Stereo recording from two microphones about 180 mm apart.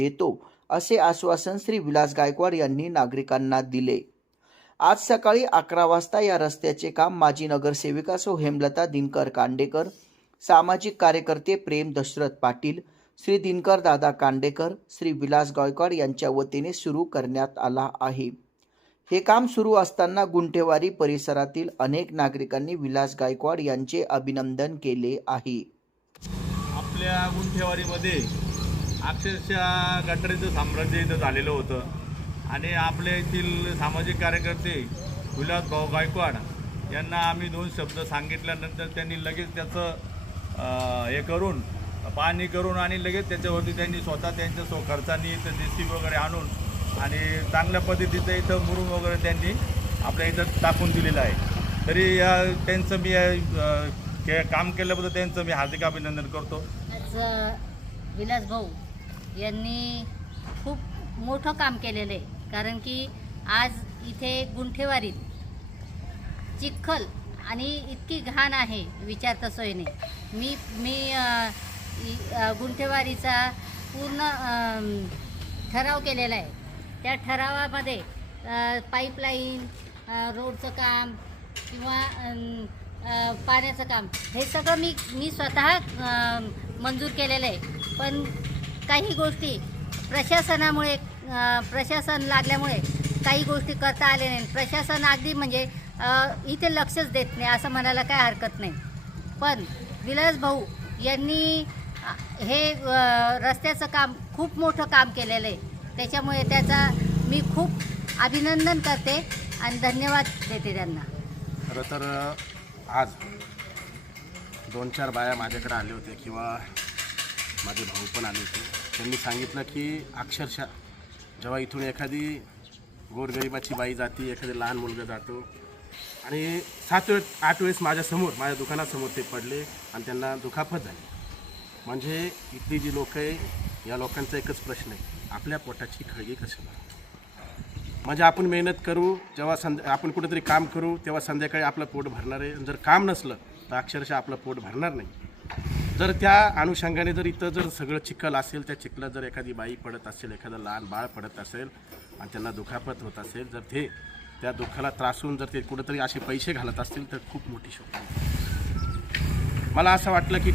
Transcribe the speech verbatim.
देतो असे आश्वासन श्री विलास गायकवाड यांनी नागरिकांना दिले। आज सकाळी अकरा वाजता या रस्त्याचे काम माजी नगरसेविका सो हेमलता दिनकर कांडेकर, सामाजिक कार्यकर्ते प्रेम दशरथ पाटील, श्री दिनकर दादा कांडेकर, श्री विलास गायकवाड यांच्या वतीने सुरू करण्यात आला आहे। हे काम सुरू असताना गुंठेवारी परिसरातील अनेक नागरिकांनी विलास गायकवाड यांचे अभिनंदन केले आहे। आपल्या गुंठेवारीमध्ये अक्षरशः गटारीचं साम्राज्य इथं झालेलं होतं आणि आपल्या येथील सामाजिक कार्यकर्ते विलास भाऊ गायकवाड यांना आम्ही दोन शब्द सांगितल्यानंतर त्यांनी लगेच त्याचं हे करून पाहणी करून आणि लगेच त्याच्यावरती त्यांनी स्वतः त्यांच्या स्व खर्चाने इथं जे सी वगैरे आणून आणि चांगल्या पद्धतीचं इथं मुरुम वगैरे त्यांनी आपल्या इथं टाकून दिलेलं आहे। तरी या त्यांचं मी के काम केल्याबद्दल त्यांचं मी हार्दिक अभिनंदन करतो। आज विलास भाऊ यांनी खूप मोठं काम केलेलं आहे, कारण की आज इथे गुंठेवारीत चिखल आणि इतकी घाण आहे विचारता सोयने। मी मी गुंठेवारीचा पूर्ण ठराव केलेला आहे। त्या ठरावामध्ये पाईपलाईन, रोडचं काम किंवा पाण्याचं काम हे सगळं मी मी स्वतः मंजूर केलेलं आहे। पण काही गोष्टी प्रशासनामुळे प्रशासन लागल्यामुळे काही गोष्टी करता आले नाही। प्रशासन अगदी म्हणजे इथे लक्षच देत नाही असं म्हणायला काय हरकत नाही। पण विलास भाऊ यांनी हे रस्त्याचं काम खूप मोठं काम केलेलं आहे, त्याच्यामुळे त्याचा मी खूप अभिनंदन करते आणि धन्यवाद देते त्यांना। खरं तर आज दोन चार बाया माझ्याकडे आले होते किंवा माझे भाऊ पण आले होते। त्यांनी सांगितलं की अक्षरशः जेव्हा इथून एखादी गोरगरिबाची बाई जाती, एखादं लहान मुलगा जातो आणि सात वेळ आठ वेळेस माझ्यासमोर माझ्या दुकानासमोर ते पडले आणि त्यांना दुखापत झाली। म्हणजे इथली जी लोक आहे या लोकांचा एकच प्रश्न आहे, आपल्या पोटाची खळगी कशी भरू। म्हणजे आपण मेहनत करू, जेव्हा संध्या आपण कुठेतरी काम करू तेव्हा संध्याकाळी आपलं पोट भरणार आहे, जर काम नसलं तर अक्षरशः आपलं पोट भरणार नाही। जर त्या अनुषंगाने जर इथं जर सगळं चिखल असेल, त्या चिखलात जर एखादी बाई पडत असेल, एखादं लहान बाळ पडत असेल आणि त्यांना दुखापत होत असेल, जर ते त्या दुःखाला त्रासून जर ते कुठेतरी असे पैसे घालत असतील तर खूप मोठी शोक। मला असं वाटलं की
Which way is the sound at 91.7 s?
15° left (ahead or behind).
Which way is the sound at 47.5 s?
10° left (ahead or behind).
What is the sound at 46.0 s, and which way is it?
Vehicle, 5° left (ahead or behind).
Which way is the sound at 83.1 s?
30° right (ahead or behind).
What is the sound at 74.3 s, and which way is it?
A woman's voice, 10° right (ahead or behind).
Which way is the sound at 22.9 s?
5° right (ahead or behind).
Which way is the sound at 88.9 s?
10° left (ahead or behind).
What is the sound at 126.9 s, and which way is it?
Speech, 5° left (ahead or behind).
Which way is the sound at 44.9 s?
15° right (ahead or behind).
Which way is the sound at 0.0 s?
5° right (ahead or behind).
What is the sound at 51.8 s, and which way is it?
A man's voice, 5° left (ahead or behind).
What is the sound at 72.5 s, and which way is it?
Speech, 10° left (ahead or behind).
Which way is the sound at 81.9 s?
35° right (ahead or behind).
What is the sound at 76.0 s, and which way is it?
A woman's voice, 5° right (ahead or behind).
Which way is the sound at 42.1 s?
10° right (ahead or behind).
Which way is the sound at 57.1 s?
20° right (ahead or behind).